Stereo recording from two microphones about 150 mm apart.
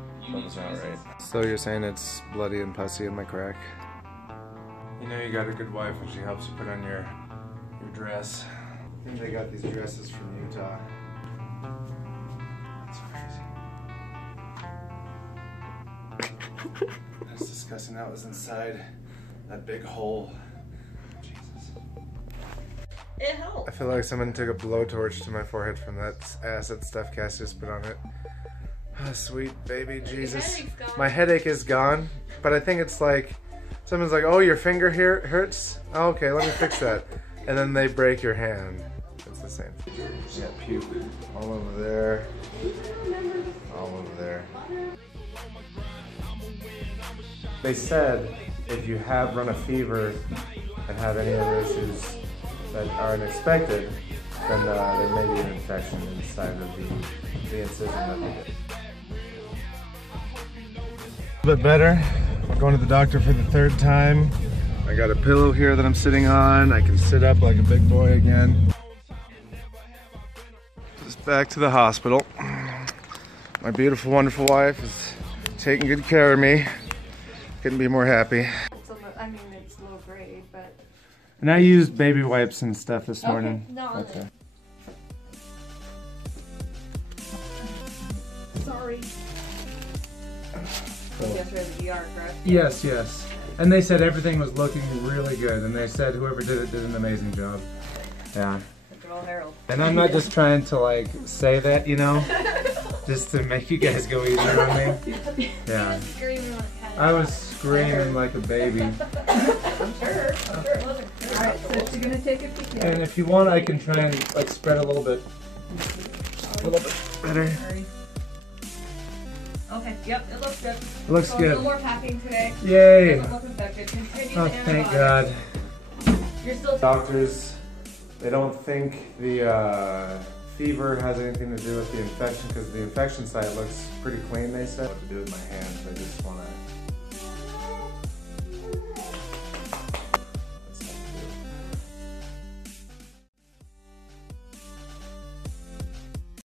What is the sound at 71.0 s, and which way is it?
Speech, centre (ahead or behind).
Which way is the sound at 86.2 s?
Centre (ahead or behind).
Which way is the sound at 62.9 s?
5° right (ahead or behind).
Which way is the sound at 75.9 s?
10° left (ahead or behind).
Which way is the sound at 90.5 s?
Centre (ahead or behind).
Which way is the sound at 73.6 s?
Centre (ahead or behind).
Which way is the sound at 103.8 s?
Centre (ahead or behind).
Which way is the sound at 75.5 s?
15° left (ahead or behind).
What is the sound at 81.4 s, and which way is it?
Speech, 5° right (ahead or behind).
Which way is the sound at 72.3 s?
Centre (ahead or behind).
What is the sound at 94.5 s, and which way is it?
Speech, centre (ahead or behind).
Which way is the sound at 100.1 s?
15° left (ahead or behind).